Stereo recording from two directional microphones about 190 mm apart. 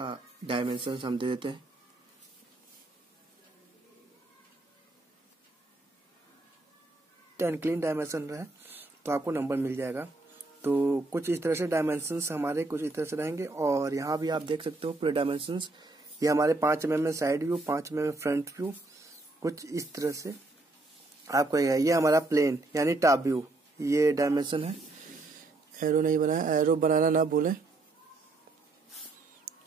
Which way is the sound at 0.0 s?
25° right (ahead or behind).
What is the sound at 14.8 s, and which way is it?
Speech, 30° right (ahead or behind).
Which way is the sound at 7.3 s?
10° right (ahead or behind).